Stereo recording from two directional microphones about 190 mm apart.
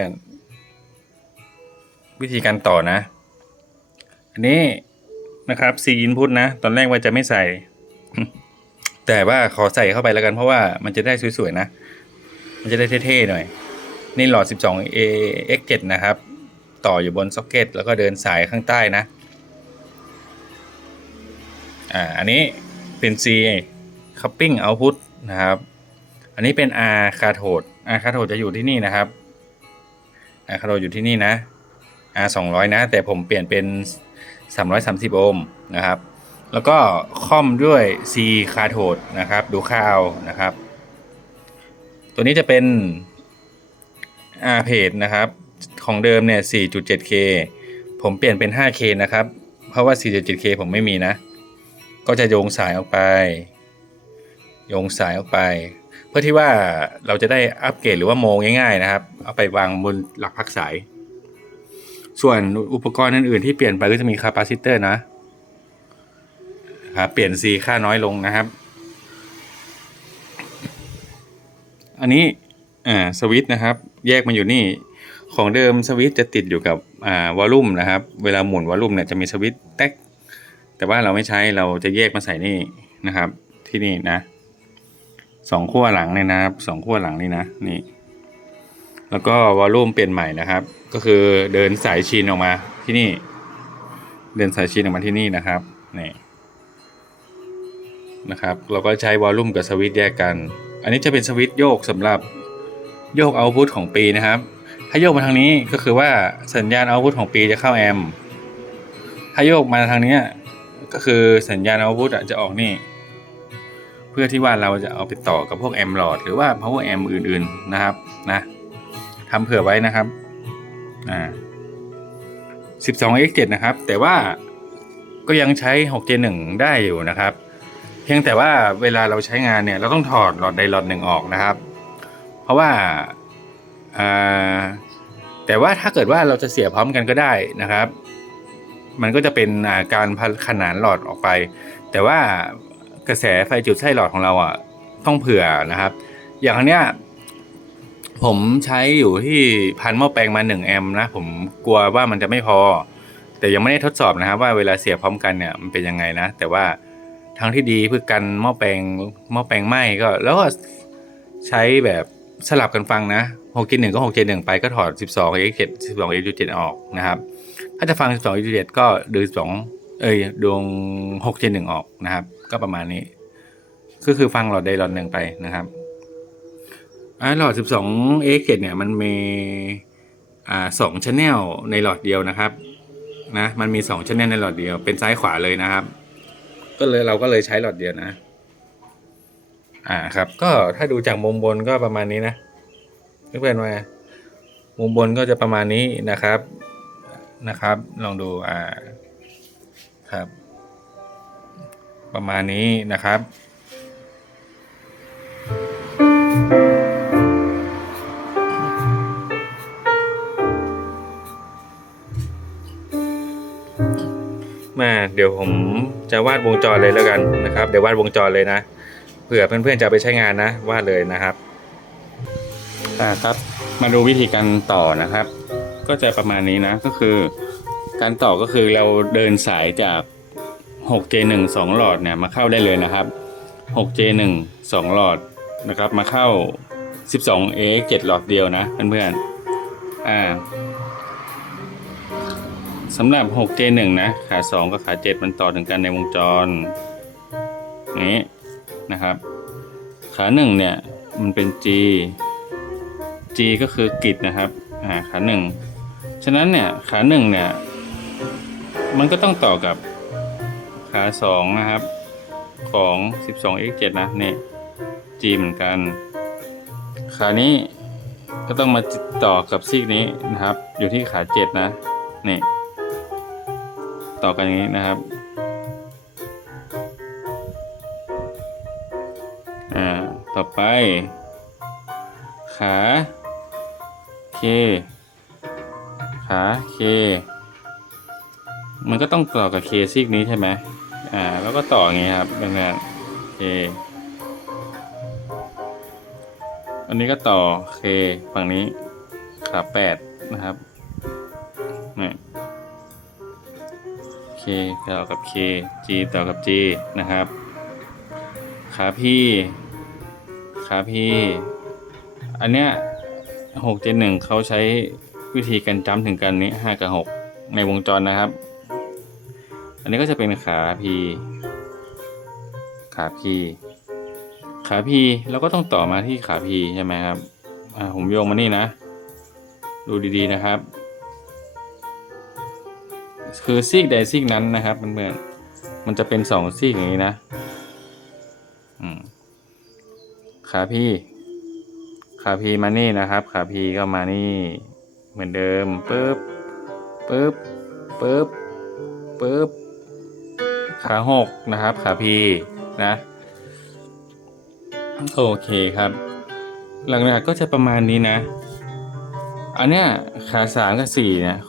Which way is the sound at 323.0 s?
20° left (ahead or behind).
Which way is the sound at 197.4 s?
5° left (ahead or behind).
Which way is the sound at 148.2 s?
15° left (ahead or behind).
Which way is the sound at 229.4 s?
30° left (ahead or behind).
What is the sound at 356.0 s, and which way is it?
Music, 10° left (ahead or behind).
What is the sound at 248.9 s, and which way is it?
Speech, 40° left (ahead or behind).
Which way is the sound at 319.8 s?
35° left (ahead or behind).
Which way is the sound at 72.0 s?
5° right (ahead or behind).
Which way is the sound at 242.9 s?
45° left (ahead or behind).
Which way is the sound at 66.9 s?
5° left (ahead or behind).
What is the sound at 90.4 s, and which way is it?
Speech, centre (ahead or behind).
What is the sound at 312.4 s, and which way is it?
Speech, 35° left (ahead or behind).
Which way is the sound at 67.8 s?
5° left (ahead or behind).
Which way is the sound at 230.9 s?
45° left (ahead or behind).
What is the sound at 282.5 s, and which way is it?
Speech, 35° left (ahead or behind).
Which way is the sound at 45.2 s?
Centre (ahead or behind).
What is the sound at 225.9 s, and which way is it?
Speech, 40° left (ahead or behind).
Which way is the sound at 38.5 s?
Centre (ahead or behind).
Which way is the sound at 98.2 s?
Centre (ahead or behind).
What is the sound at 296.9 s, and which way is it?
Speech, 25° left (ahead or behind).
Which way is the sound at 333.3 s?
35° left (ahead or behind).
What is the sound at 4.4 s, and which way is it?
Speech, 5° left (ahead or behind).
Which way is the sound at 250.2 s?
35° left (ahead or behind).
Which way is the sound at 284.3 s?
30° left (ahead or behind).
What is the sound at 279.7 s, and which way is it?
Music, 40° left (ahead or behind).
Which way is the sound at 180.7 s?
10° left (ahead or behind).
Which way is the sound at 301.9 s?
30° left (ahead or behind).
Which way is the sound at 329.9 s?
35° left (ahead or behind).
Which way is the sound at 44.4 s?
Centre (ahead or behind).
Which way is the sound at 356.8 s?
25° left (ahead or behind).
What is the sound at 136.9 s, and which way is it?
Speech, 5° left (ahead or behind).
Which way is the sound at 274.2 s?
35° left (ahead or behind).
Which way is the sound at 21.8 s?
Centre (ahead or behind).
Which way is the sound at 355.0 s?
30° left (ahead or behind).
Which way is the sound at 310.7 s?
35° left (ahead or behind).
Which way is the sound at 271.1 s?
25° left (ahead or behind).